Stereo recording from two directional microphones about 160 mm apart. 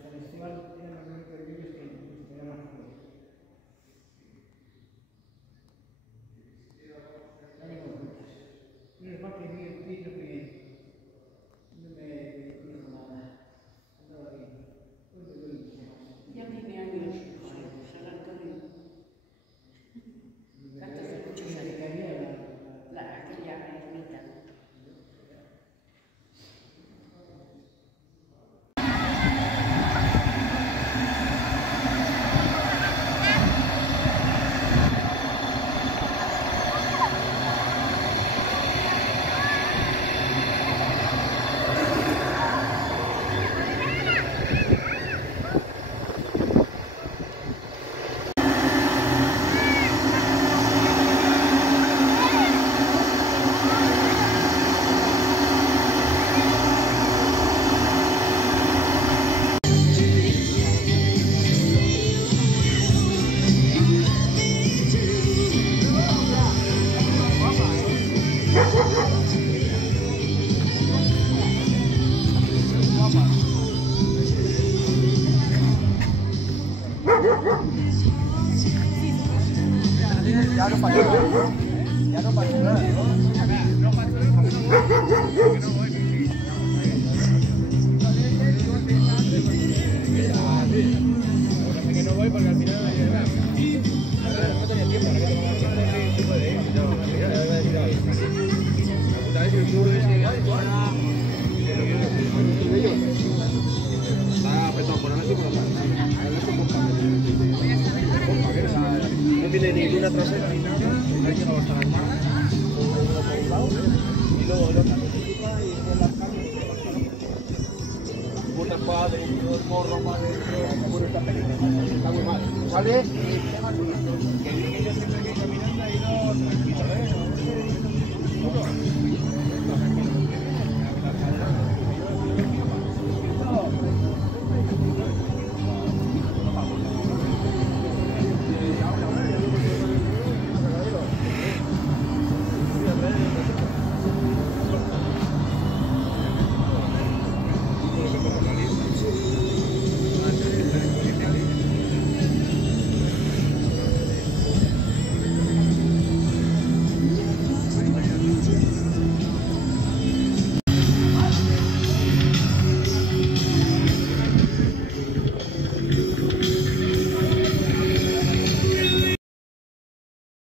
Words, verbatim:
El festival tiene más terribles que en la non è fatto il mio figlio che non mi dico nada, andava bene, quello che dice. Io mi neanche lo scelgo, sarà carino. Tanto se non c'è la carriera, la carriera è finita. Ya no pasa nada, ya no pasa nada, no pasa nada. Que no voy porque al final no hay nada. No tenía tiempo, ahora que tengo que tiempo de ir. Ya voy a decir algo. La puta vez que estuve está apretado por adelante y por atrás. No tiene ni luna trasera ni nada, hay que no va a estar al mar, y luego el otro y con las cámaras, puertas para adentro, el morro para adentro, seguro está peligroso, está muy mal. Sales y pegas un listo, que dije yo siempre que caminando he ido tranquilo, ¿eh?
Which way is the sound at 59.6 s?
60° left (ahead or behind).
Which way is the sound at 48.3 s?
15° right (ahead or behind).